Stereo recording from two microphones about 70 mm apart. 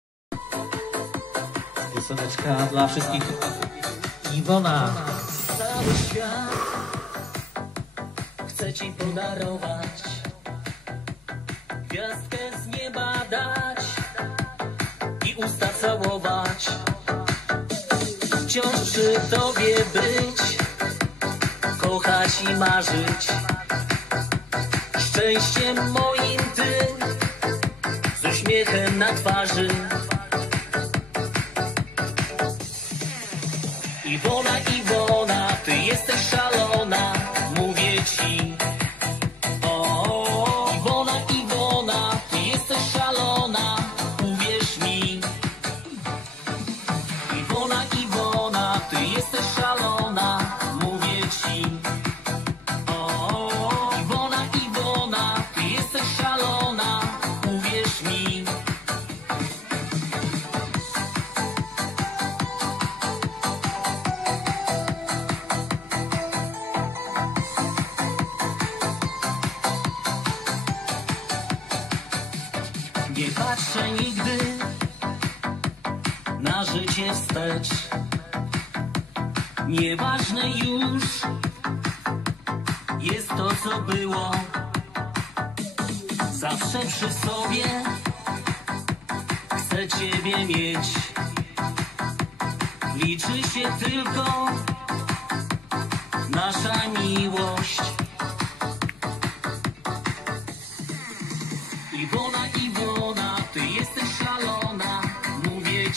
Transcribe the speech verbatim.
Pioseneczka dla wszystkich. Iwona. Cały świat chcę ci podarować, gwiazdkę z nieba dać i usta całować, wciąż przy tobie być, kochać i marzyć, szczęściem moim ty, z uśmiechem na twarzy. Iwona, Iwona, ty jesteś szalona, mówię ci. O, Iwona, Iwona, ty jesteś szalona, uwierz mi. Iwona, Iwona, ty jesteś szalona, mówię ci. O, Iwona, Iwona, ty jesteś szalona, uwierz mi. Nie patrzę nigdy na życie wstecz, nieważne już jest to, co było. Zawsze przy sobie chcę ciebie mieć. Liczy się tylko nasza miłość. Iwona, Iwona, ty jesteś szalona.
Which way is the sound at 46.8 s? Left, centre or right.
Centre.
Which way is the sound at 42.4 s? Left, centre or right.
Centre.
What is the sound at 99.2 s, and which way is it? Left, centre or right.
Music, centre.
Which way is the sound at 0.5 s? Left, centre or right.
Right.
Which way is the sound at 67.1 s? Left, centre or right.
Right.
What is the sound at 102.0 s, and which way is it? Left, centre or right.
Music, right.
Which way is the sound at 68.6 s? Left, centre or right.
Centre.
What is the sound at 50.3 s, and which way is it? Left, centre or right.
Music, centre.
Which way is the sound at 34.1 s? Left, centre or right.
Centre.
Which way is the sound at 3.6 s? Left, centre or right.
Centre.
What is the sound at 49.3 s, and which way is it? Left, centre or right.
Music, left.